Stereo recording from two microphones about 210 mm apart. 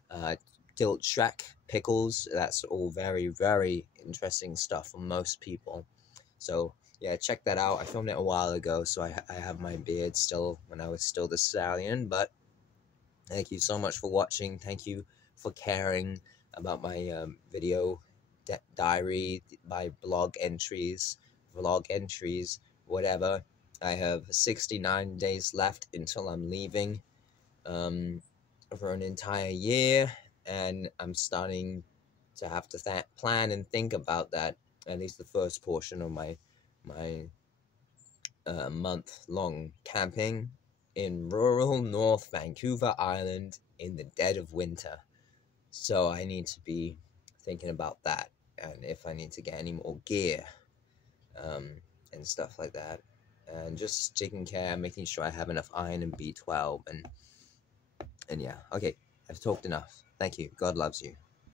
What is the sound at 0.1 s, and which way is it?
Speech, 15° left (ahead or behind).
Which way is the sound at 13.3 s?
15° left (ahead or behind).